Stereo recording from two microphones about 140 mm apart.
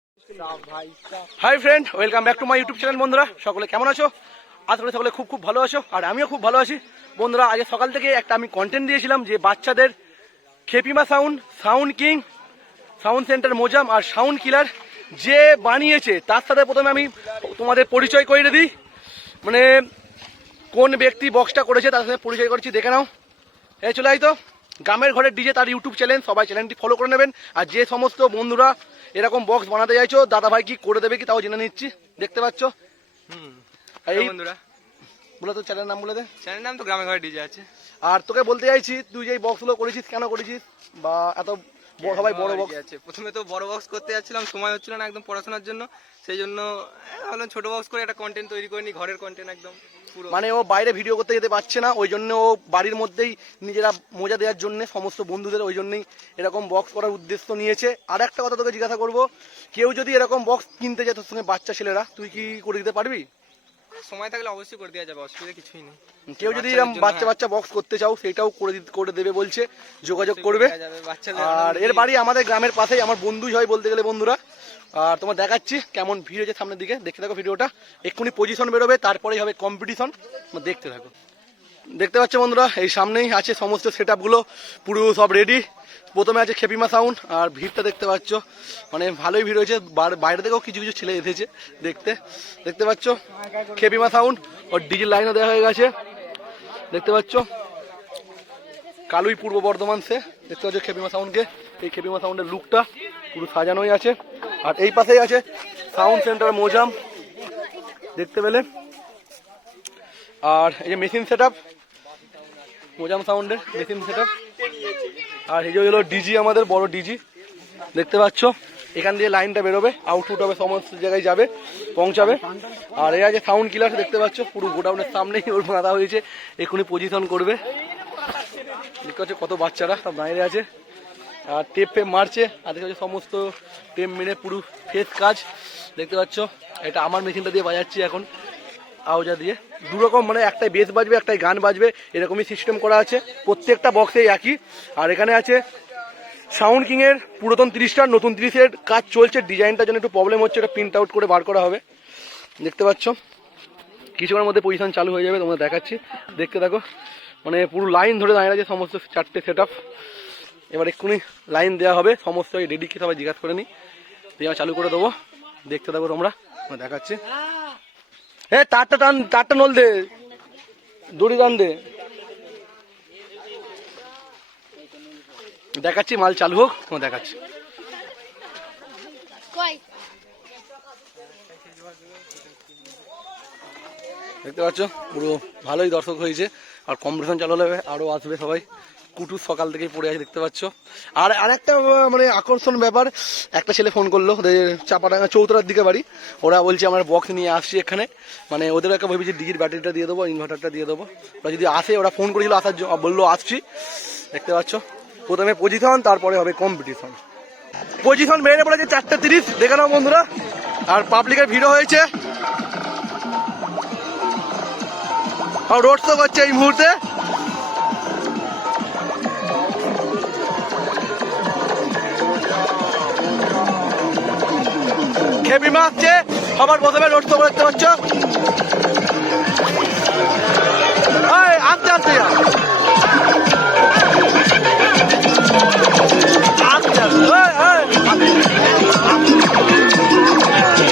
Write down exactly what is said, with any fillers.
Hi friend, welcome back to my YouTube channel. বন্ধুরা সকলে কেমন আছো? আশা করি সকলে খুব খুব ভালো আছো, আর আমিও খুব ভালো আছি। বন্ধুরা আজকে সকাল থেকে একটা আমি কন্টেন্ট দিয়েছিলাম যে বাচ্চাদের খেপিমা sound, sound king, sound centre Mozam আর সাউন্ড কিলার যে বানিয়েছে তার সাথে প্রথমে আমি তোমাদের পরিচয় করে দিই। মানে কোন ব্যক্তি বক্সটা করেছে তার সাথে পরিচয় করছি, দেখে নাও। এই চলে আই তো গ্রামের ঘরের ডিজে, তার ইউটিউব চ্যানেল, সবাই চ্যানেলটি ফলো করে নেবেন। আর যে সমস্ত বন্ধুরা এরকম বক্স বানাতে চাইছো দাদা ভাই কি করে দেবে কি তাও জেনে নিচ্ছি, দেখতে পাচ্ছ। হুম এই বন্ধুরা বলে তো চ্যানেলের নাম বলে দে। চ্যানেলের নাম তো গ্রামের ঘরের ডিজে আছে। আর তোকে বলতে চাইছি তুই যে বক্সগুলো করেছিস কেন করেছিস, বা এত সবাই বড় বক্স আছে। প্রথমে তো বড় বক্স করতে যাচ্ছিলাম, সময় হচ্ছিল না একদম পড়াশোনার জন্য, সেই জন্য ভাবলাম ছোট বক্স করে একটা কন্টেন্ট তৈরি করে নি, ঘরের কন্টেন্ট একদম পুরো। মানে ও বাইরে ভিডিও করতে যেতে পারছে না, ওই জন্য ও বাড়ির মধ্যেই নিজেরা মজা দেওয়ার জন্য সমস্ত বন্ধুদের ওই জন্যই এরকম বক্স করার উদ্দেশ্য নিয়েছে। আর একটা কথা তোকে জিজ্ঞাসা করবো, কেউ যদি এরকম বক্স কিনতে যায় তোর সঙ্গে বাচ্চা ছেলেরা, তুই কি করে দিতে পারবি? সময় থাকলে অবশ্যই করে দেওয়া যাবে, অসুবিধা কিছুই নেই। কেউ যদি এরকম বাচ্চা বাচ্চা বক্স করতে চাও সেটাও করে করে দেবে বলছে, যোগাযোগ করবে। আর এর বাড়ি আমাদের গ্রামের পাশেই, আমার বন্ধুই হয় বলতে গেলে বন্ধুরা। আর তোমার দেখাচ্ছি কেমন ভিড় হয়েছে সামনের দিকে, দেখতে থাকো ভিডিওটা। এক্ষুনি পজিশন বেরোবে, তারপরেই হবে কম্পিটিশন, দেখতে থাকো। দেখতে পাচ্ছ বন্ধুরা এই সামনেই আছে সমস্ত সেট আপগুলো পুরো সব রেডি। প্রথমে আছে খেপিমা সাউন্ড, আর ভিড়টা দেখতে পাচ্ছ মানে ভালোই ভিড় হয়েছে, বাইরে থেকেও কিছু কিছু ছেলে এসেছে দেখতে। দেখতে পাচ্ছ খেপিমা সাউন্ড, ওর ডিজেল লাইনও দেওয়া হয়ে গেছে, দেখতে পাচ্ছ। কালুই পূর্ব বর্ধমান সে, দেখতে পাচ্ছ খেপিমা সাউন্ডকে। এই খেপিমা সাউন্ডের লুকটা পুরো সাজানোই আছে। আর এই পাশেই আছে সাউন্ড সেন্টার মোজাম, দেখতে পেলে। আর এই যে মেশিন সেট আপ, মোজাম সাউন্ডের মেশিন সেট আপ। আর এই যে হলো ডিজি, আমাদের বড় ডিজি, দেখতে পাচ্ছ। এখান দিয়ে লাইনটা বেরোবে, আউটপুট হবে, সমস্ত জায়গায় যাবে, পৌঁছাবে। আর এই আছে সাউন্ড কিলার, দেখতে পাচ্ছ পুরো গোডাউনের সামনেই ওর বাঁধা হয়েছে, এখনই পজিশন করবে। দেখতে পাচ্ছ কত বাচ্চারা সব বাইরে আছে, আর টেপ ফেপ মারছে। আর দেখতে পাচ্ছ সমস্ত টেপ মেরে পুরো ফেস কাজ, দেখতে পাচ্ছ। এটা আমার মেশিনটা দিয়ে বাজাচ্ছি এখন, আওজা দিয়ে। দুরকম মানে একটাই বেস বাজবে, একটাই গান বাজবে, এরকমই সিস্টেম করা আছে প্রত্যেকটা বক্সে একই। আর এখানে আছে সাউন্ড কিং এর পুরাতন তিরিশটা, নতুন তিরিশের কাজ চলছে, ডিজাইনটার জন্য একটু প্রবলেম হচ্ছে, এটা প্রিন্ট আউট করে বার করা হবে, দেখতে পাচ্ছ। কিছুক্ষণের মধ্যে পজিশন চালু হয়ে যাবে, তোমরা দেখাচ্ছি, দেখতে থাকো। মানে পুরো লাইন ধরে দাঁড়িয়ে আছে সমস্ত চারটে সেট আপ। এবার এক্ষুনি লাইন দেওয়া হবে, সমস্ত রেডিকে সবাই জিজ্ঞাসা করে নি, দিয়ে চালু করে দেবো, দেখতে থাকো তোমরা, দেখাচ্ছি। এ তারটা টান, তারটা নল দে, দড়ি টান দে, দেখাচ্ছি। মাল চালু হোক, তোমার দেখাচ্ছি। দেখতে পাচ্ছ পুরো ভালোই দর্শক হয়েছে। আর কম্পিটিশন চালু হবে, আরো আসবে সবাই। কুটু সকাল থেকেই পড়ে আছে, দেখতে পাচ্ছ। আর আরেকটা মানে আকর্ষণ ব্যাপার, একটা ছেলে ফোন করলো, ওদের চাপাডাঙ্গা চৌতলার দিকে বাড়ি। ওরা বলছে আমরা বক্স নিয়ে আসছি এখানে, মানে ওদের একটা ভেবেছি ডিজির ব্যাটারিটা দিয়ে দেবো, ইনভার্টারটা দিয়ে দেবো। ওরা যদি আসে, ওরা ফোন করেছিল আসার জন্য, বললো আসছি, দেখতে পাচ্ছ। প্রথমে পজিশন, তারপরে হবে কম্পিটিশন। পজিশন বেরিয়ে পড়েছে চারটে তিরিশ, দেখে নাও বন্ধুরা। আর পাবলিকের ভিড় হয়েছে, আর রোড শো করছে এই মুহূর্তে। খেপিমা আসছে, সবার প্রথমে রোড শো দেখতে পাচ্ছ। আস্তে আস্তে আস্তে আস্তে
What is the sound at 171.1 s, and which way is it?
A man's voice, 50° right (ahead or behind).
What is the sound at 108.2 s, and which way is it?
A man's voice, 15° right (ahead or behind).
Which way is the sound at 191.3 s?
25° left (ahead or behind).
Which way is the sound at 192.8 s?
25° left (ahead or behind).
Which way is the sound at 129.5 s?
5° right (ahead or behind).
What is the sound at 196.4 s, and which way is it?
A man's voice, 25° left (ahead or behind).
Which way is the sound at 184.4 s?
5° right (ahead or behind).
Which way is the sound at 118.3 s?
10° right (ahead or behind).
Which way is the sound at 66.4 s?
10° left (ahead or behind).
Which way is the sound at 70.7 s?
15° right (ahead or behind).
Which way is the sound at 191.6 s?
40° left (ahead or behind).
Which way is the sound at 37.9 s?
20° left (ahead or behind).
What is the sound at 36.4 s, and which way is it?
A man's voice, 5° right (ahead or behind).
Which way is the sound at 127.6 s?
25° left (ahead or behind).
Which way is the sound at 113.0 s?
5° left (ahead or behind).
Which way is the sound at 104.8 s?
15° right (ahead or behind).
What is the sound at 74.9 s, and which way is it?
Speech, 15° left (ahead or behind).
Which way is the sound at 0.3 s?
20° left (ahead or behind).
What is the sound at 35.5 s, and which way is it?
A man's voice, 20° left (ahead or behind).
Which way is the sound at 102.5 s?
10° left (ahead or behind).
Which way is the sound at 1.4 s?
5° right (ahead or behind).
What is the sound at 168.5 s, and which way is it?
Speech, 25° right (ahead or behind).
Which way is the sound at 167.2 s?
60° right (ahead or behind).